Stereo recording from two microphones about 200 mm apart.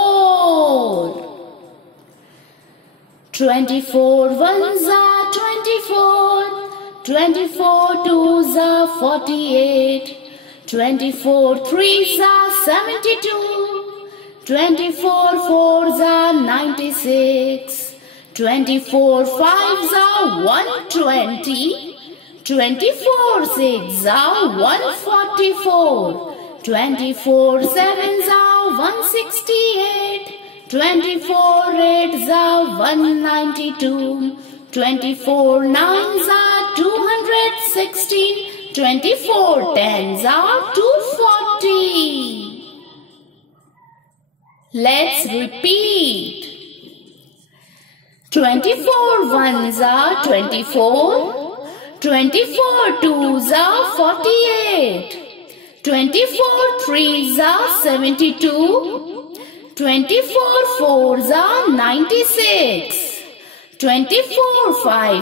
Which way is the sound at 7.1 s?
25° left (ahead or behind).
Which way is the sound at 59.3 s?
50° left (ahead or behind).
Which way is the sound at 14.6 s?
30° left (ahead or behind).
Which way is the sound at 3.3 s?
30° left (ahead or behind).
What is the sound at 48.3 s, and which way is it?
A woman's voice, 30° left (ahead or behind).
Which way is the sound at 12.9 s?
25° left (ahead or behind).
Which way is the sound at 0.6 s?
25° left (ahead or behind).